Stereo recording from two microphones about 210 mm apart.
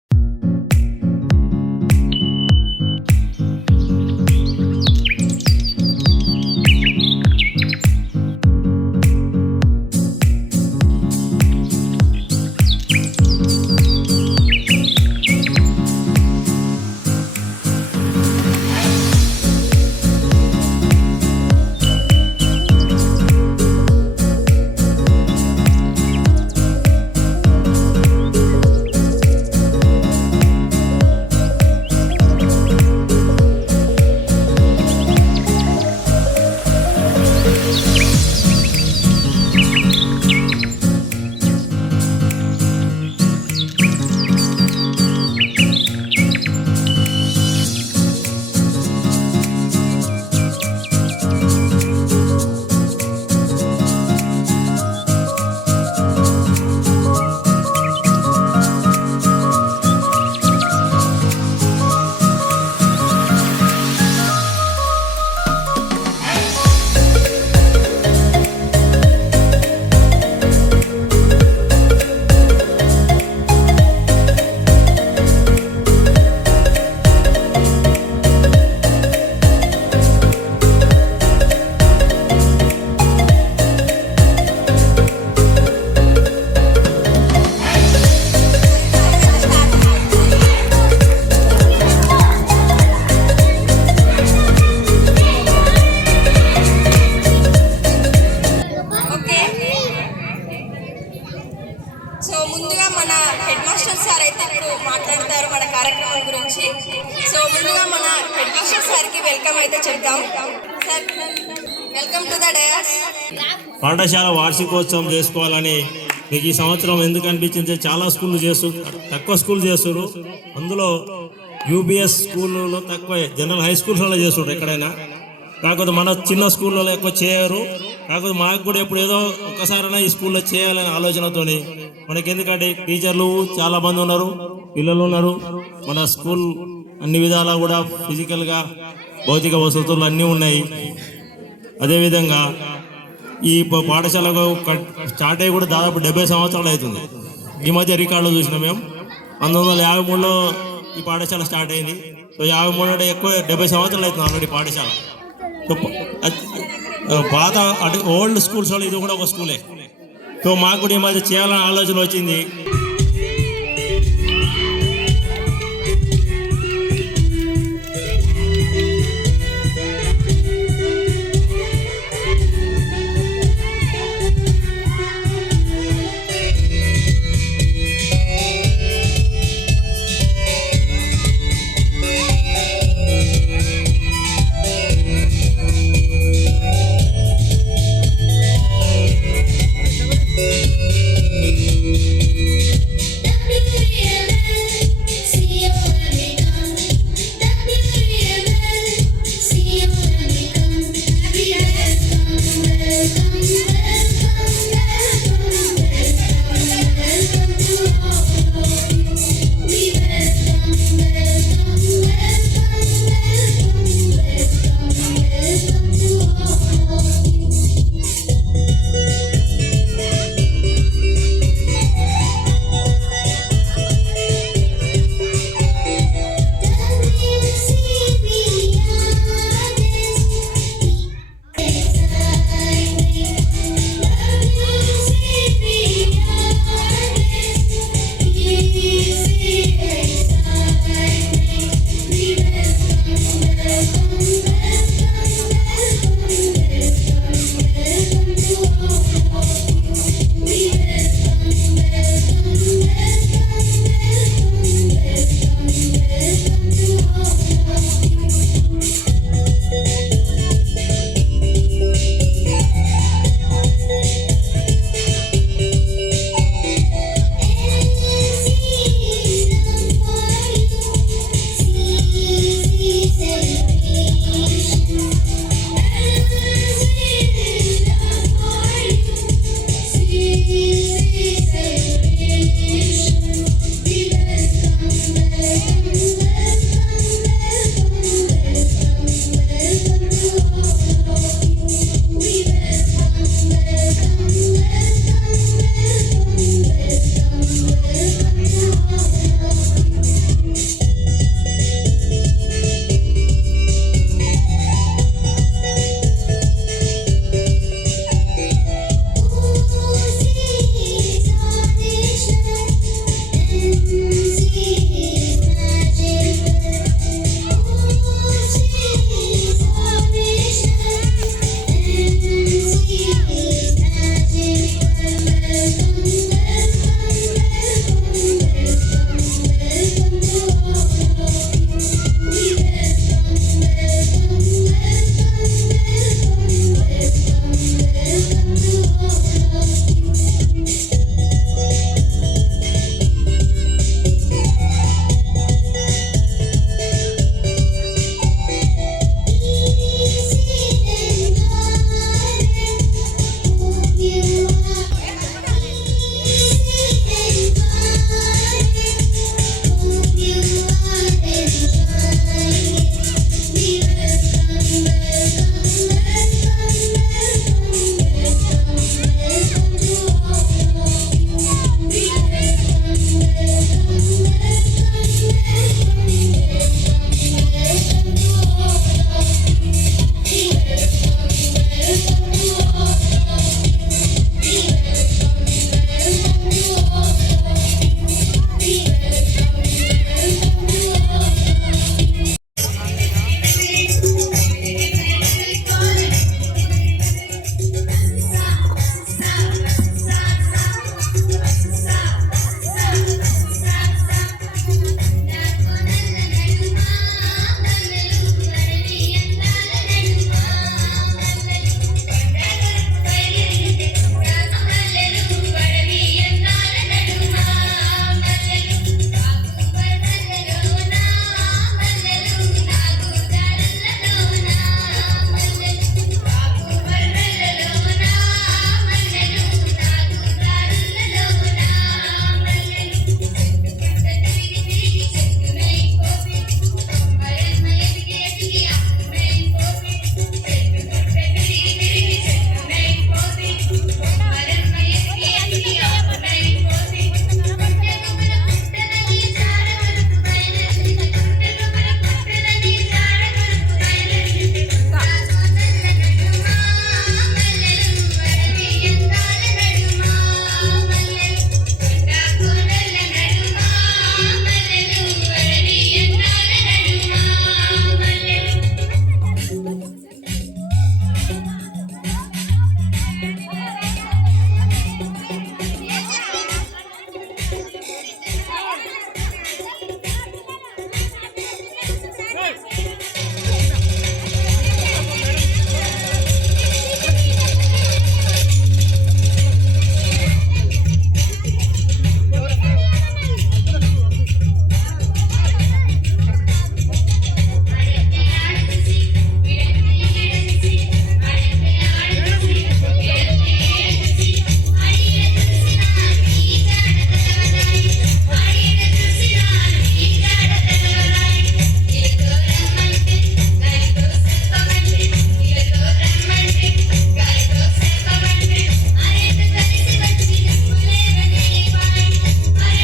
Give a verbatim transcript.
So ముందుగా మన education sir కి వెల్కమ్ అయితే చెప్తాం. Sir welcome to the dais. పాఠశాల వార్షికోత్సవం చేసుకోవాలని మీకు ఈ సంవత్సరం ఎందుకు అనిపించింది? చాలా స్కూళ్ళు చేస్తూ తక్కువ స్కూల్ చేస్తున్నారు, అందులో యూబీఎస్ స్కూల్లో తక్కువ, జనరల్ హై స్కూల్స్లో చేస్తుంటారు ఎక్కడైనా. కాకపోతే మన చిన్న స్కూళ్ళలో ఎక్కువ చేయరు. కాకపోతే మాకు కూడా ఎప్పుడు ఏదో ఒక్కసారైనా ఈ స్కూల్లో చేయాలనే ఆలోచనతో మనకి, ఎందుకంటే టీచర్లు చాలా మంది ఉన్నారు, పిల్లలు ఉన్నారు, మన స్కూల్ అన్ని విధాలా కూడా ఫిజికల్గా భౌతిక వసతులు అన్నీ ఉన్నాయి. అదేవిధంగా ఈ పాఠశాలకు స్టార్ట్ అయ్యి కూడా దాదాపు డెబ్బై సంవత్సరాలు అవుతుంది. ఈ మధ్య రికార్డులో చూసినాం మేము, పంతొమ్మిది వందల యాభై మూడులో ఈ పాఠశాల స్టార్ట్ అయింది. సో యాభై మూడు అంటే ఎక్కువ డెబ్బై సంవత్సరాలు అవుతుంది ఆల్రెడీ పాఠశాల. సో పాత అంటే ఓల్డ్ స్కూల్స్ వాళ్ళు ఇది కూడా ఒక స్కూలే. సో మాకు కూడా ఈ మధ్య చేయాలని ఆలోచన వచ్చింది.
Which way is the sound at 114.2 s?
45° left (ahead or behind).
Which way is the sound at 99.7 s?
50° left (ahead or behind).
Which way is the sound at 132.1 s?
30° left (ahead or behind).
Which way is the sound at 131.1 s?
50° left (ahead or behind).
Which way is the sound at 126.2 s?
30° left (ahead or behind).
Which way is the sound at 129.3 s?
50° left (ahead or behind).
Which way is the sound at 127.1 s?
50° left (ahead or behind).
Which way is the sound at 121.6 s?
30° left (ahead or behind).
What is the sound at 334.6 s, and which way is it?
Music, 45° right (ahead or behind).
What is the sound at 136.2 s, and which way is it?
A man's voice, 30° left (ahead or behind).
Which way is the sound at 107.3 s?
25° left (ahead or behind).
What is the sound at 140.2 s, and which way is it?
A man's voice, 25° left (ahead or behind).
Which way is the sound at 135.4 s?
25° left (ahead or behind).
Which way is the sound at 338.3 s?
45° right (ahead or behind).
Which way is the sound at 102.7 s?
25° left (ahead or behind).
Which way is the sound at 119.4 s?
30° left (ahead or behind).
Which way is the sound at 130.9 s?
30° left (ahead or behind).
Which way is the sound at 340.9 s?
45° right (ahead or behind).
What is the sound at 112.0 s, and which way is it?
Music, 20° left (ahead or behind).